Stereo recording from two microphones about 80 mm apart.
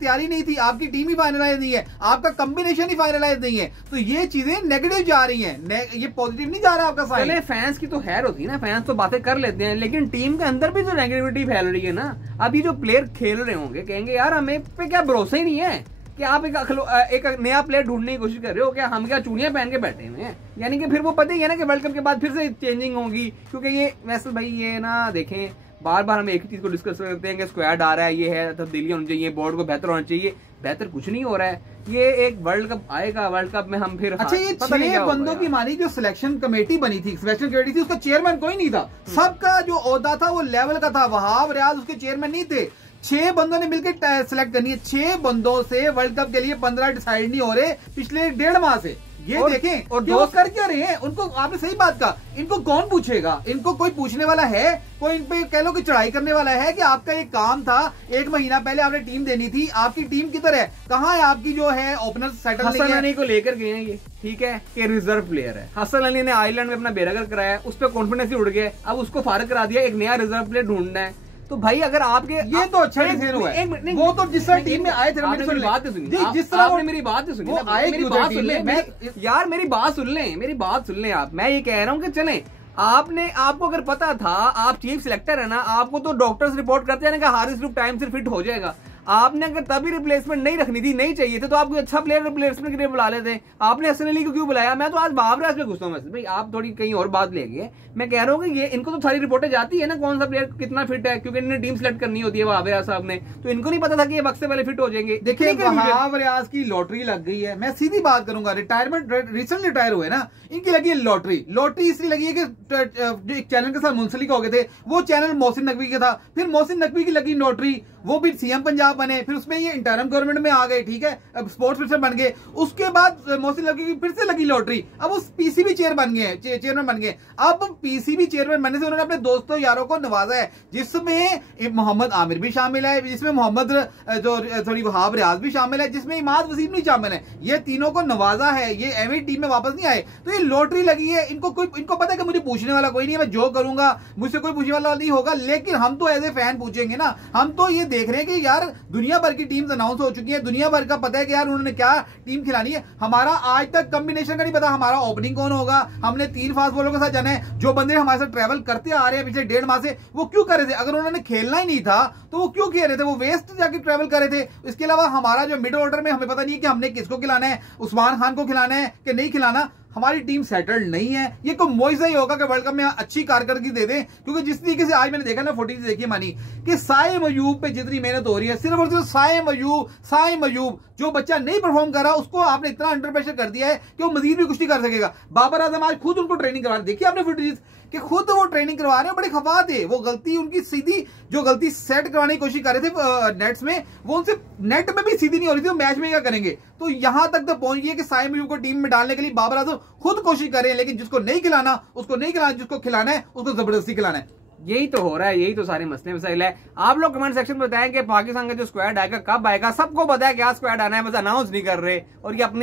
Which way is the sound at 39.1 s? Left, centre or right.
Left.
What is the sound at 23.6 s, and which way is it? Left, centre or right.
Speech, right.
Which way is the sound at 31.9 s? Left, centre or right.
Right.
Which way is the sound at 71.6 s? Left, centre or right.
Right.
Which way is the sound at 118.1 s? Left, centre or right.
Left.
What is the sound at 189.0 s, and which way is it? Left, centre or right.
Speech, left.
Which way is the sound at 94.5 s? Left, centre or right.
Right.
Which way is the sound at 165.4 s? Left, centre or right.
Left.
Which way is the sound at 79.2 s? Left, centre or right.
Right.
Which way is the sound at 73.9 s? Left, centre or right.
Left.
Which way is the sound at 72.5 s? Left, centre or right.
Left.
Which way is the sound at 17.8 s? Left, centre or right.
Right.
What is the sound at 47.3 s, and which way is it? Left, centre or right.
A woman's voice, left.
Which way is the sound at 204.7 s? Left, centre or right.
Right.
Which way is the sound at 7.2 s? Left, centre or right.
Right.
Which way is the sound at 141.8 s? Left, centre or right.
Left.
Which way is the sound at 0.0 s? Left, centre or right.
Left.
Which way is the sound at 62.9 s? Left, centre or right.
Right.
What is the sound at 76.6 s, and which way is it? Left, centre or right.
Speech, centre.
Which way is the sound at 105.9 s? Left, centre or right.
Left.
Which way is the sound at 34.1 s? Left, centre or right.
Left.